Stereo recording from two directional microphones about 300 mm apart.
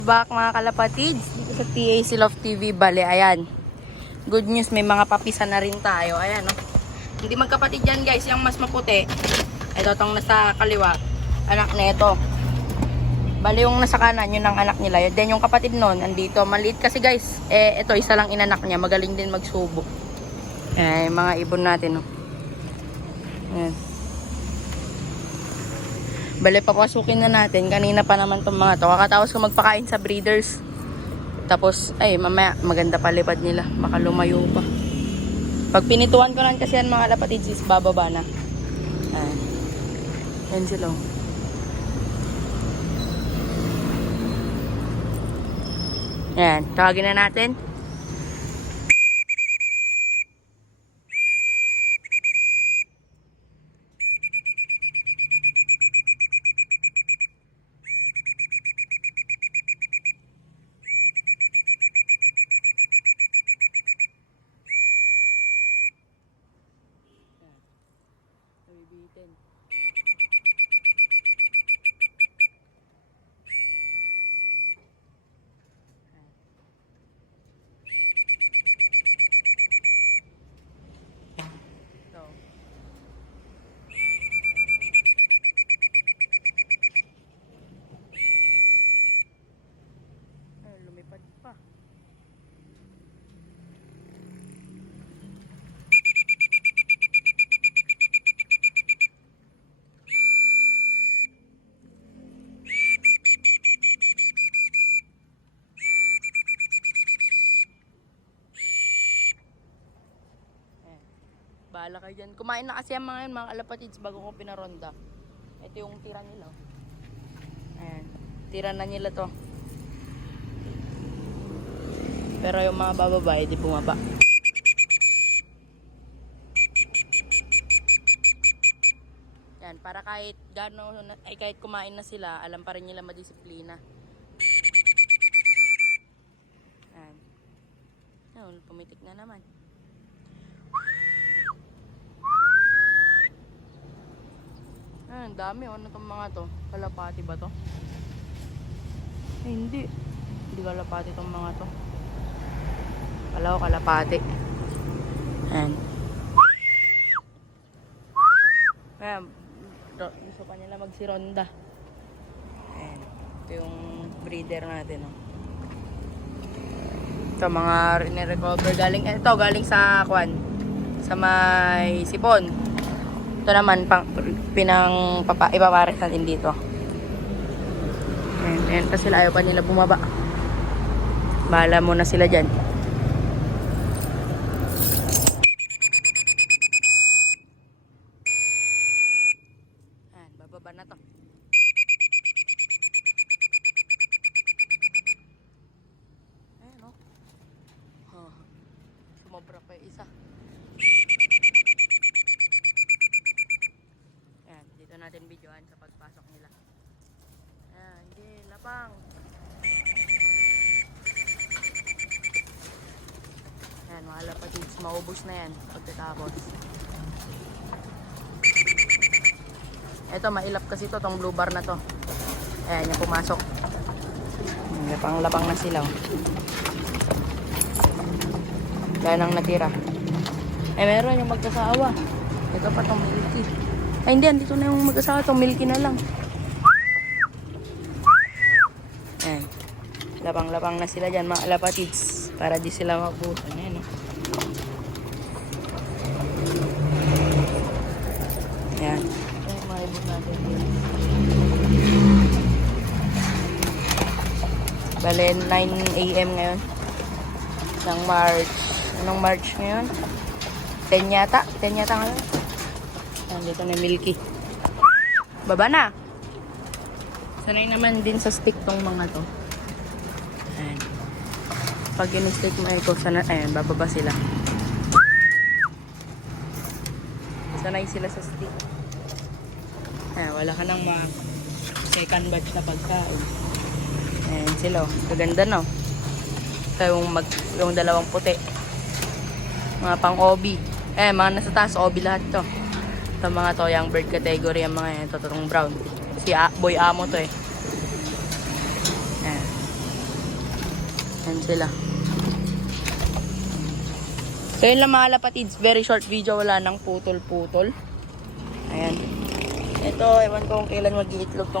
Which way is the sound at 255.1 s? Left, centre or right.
Centre.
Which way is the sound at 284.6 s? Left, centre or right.
Centre.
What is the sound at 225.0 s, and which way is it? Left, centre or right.
Speech, centre.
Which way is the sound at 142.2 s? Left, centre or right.
Centre.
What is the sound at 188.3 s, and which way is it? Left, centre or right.
Fire alarm, centre.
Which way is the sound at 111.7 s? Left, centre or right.
Centre.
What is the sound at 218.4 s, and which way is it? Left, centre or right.
Whistle, centre.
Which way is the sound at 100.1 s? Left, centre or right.
Centre.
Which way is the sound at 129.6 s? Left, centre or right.
Centre.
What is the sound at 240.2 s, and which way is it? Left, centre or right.
Speech, centre.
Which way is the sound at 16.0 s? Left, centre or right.
Right.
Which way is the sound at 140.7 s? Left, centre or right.
Centre.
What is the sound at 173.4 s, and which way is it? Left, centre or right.
A woman's voice, centre.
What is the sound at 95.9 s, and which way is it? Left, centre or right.
Whistle, left.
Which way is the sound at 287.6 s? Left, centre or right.
Centre.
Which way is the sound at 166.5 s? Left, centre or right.
Right.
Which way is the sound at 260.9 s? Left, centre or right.
Centre.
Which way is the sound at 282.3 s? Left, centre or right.
Left.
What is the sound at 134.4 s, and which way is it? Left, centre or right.
Whistle, centre.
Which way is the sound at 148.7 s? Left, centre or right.
Centre.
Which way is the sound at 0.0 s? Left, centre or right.
Centre.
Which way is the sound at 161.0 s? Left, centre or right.
Right.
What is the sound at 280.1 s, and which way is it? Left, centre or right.
Speech, centre.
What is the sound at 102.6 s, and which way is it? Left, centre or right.
Whistle, centre.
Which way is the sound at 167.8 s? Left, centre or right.
Centre.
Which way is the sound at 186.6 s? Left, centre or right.
Centre.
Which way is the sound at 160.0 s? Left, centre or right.
Centre.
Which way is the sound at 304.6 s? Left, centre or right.
Right.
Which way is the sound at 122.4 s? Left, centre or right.
Centre.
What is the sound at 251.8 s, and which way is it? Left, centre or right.
Vehicle, right.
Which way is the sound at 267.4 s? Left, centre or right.
Centre.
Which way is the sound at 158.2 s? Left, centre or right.
Centre.